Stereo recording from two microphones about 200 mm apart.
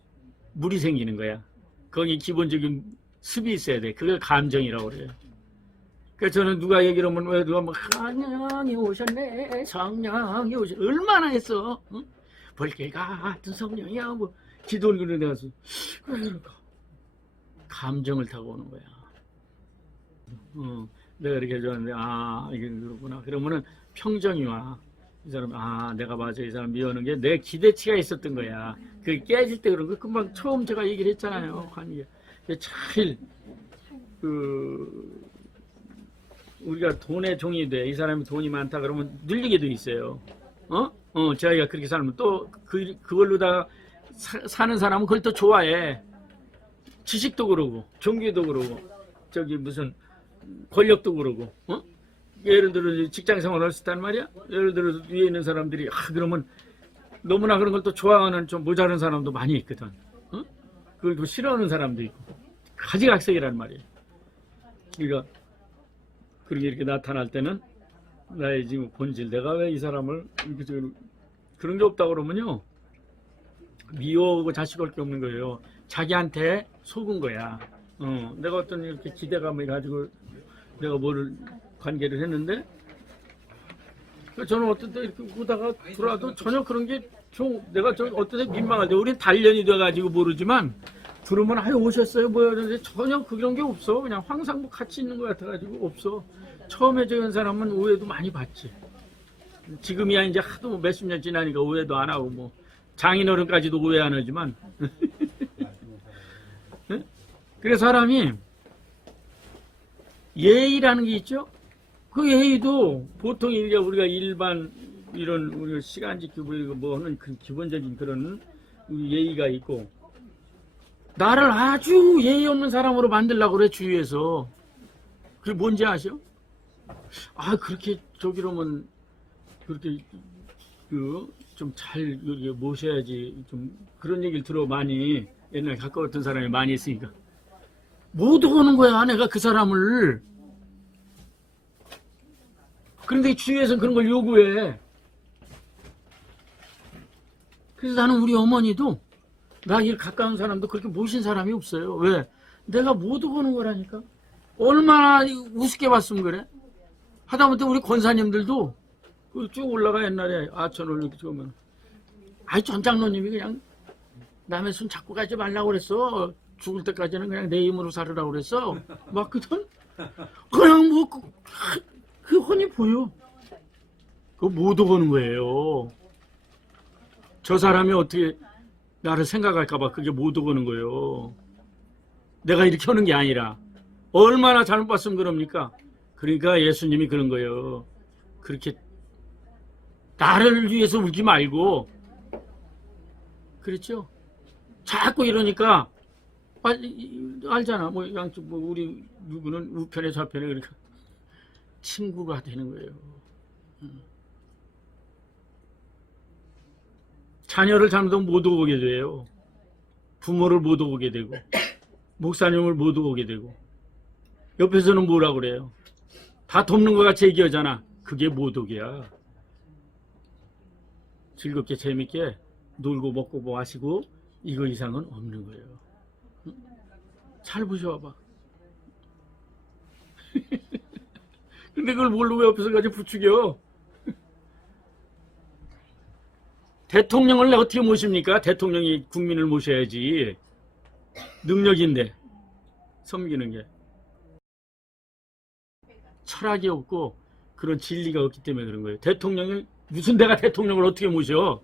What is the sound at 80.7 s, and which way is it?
Speech, centre (ahead or behind).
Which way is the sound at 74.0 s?
5° right (ahead or behind).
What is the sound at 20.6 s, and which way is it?
A man's voice, centre (ahead or behind).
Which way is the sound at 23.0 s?
5° right (ahead or behind).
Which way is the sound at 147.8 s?
Centre (ahead or behind).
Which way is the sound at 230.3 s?
5° right (ahead or behind).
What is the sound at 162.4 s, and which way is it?
Speech, centre (ahead or behind).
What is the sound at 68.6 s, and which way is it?
Speech, centre (ahead or behind).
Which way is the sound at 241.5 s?
Centre (ahead or behind).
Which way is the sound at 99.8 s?
Centre (ahead or behind).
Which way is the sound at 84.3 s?
Centre (ahead or behind).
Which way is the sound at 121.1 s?
5° right (ahead or behind).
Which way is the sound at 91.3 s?
10° right (ahead or behind).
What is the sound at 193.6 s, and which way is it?
A man's voice, centre (ahead or behind).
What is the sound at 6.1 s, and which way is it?
A man's voice, centre (ahead or behind).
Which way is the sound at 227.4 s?
5° right (ahead or behind).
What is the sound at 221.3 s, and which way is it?
A man's voice, 5° right (ahead or behind).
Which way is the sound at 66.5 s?
5° right (ahead or behind).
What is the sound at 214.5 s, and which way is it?
A man's voice, 5° right (ahead or behind).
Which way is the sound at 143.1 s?
Centre (ahead or behind).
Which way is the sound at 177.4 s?
Centre (ahead or behind).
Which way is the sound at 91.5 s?
15° right (ahead or behind).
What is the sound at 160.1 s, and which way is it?
Speech, 5° right (ahead or behind).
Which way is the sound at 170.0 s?
15° right (ahead or behind).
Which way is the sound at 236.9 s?
Centre (ahead or behind).